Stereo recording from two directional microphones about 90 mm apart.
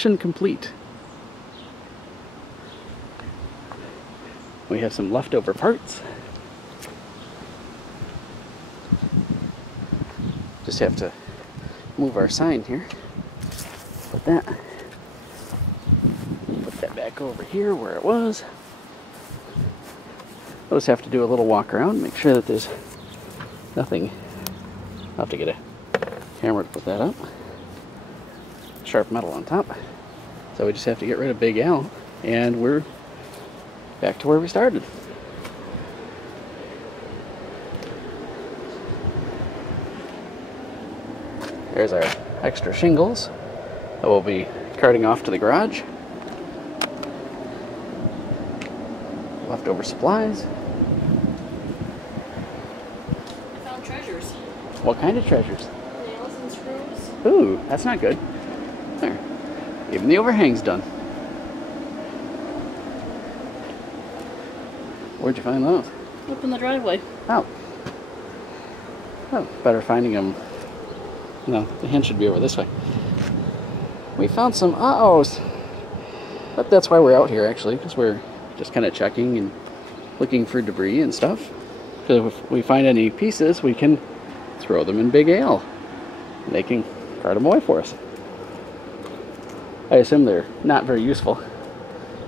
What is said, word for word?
Mission complete. We have some leftover parts. Just have to move our sign here. Put that, put that back over here where it was. I'll just have to do a little walk around, make sure that there's nothing. I'll have to get a hammer to put that up. Sharp metal on top. So we just have to get rid of Big Al, and we're back to where we started. There's our extra shingles that we'll be carting off to the garage. Leftover supplies. I found treasures. What kind of treasures? Nails and screws. Ooh, that's not good. There. Even the overhang's done. Where'd you find those? Up in the driveway. Oh. Oh, better finding them. No, the hand should be over this way. We found some uh-ohs. But that's why we're out here, actually, because we're just kind of checking and looking for debris and stuff. Because if we find any pieces, we can throw them in Big Al. And they can cart them away for us. I assume they're not very useful.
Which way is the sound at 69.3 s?
20° left (ahead or behind).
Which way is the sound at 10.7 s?
Centre (ahead or behind).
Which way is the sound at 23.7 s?
20° left (ahead or behind).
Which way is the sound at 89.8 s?
20° left (ahead or behind).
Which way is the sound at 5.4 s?
25° left (ahead or behind).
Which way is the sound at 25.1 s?
25° left (ahead or behind).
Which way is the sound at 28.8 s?
5° left (ahead or behind).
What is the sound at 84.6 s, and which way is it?
Speech, centre (ahead or behind).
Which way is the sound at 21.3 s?
30° left (ahead or behind).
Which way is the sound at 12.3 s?
5° left (ahead or behind).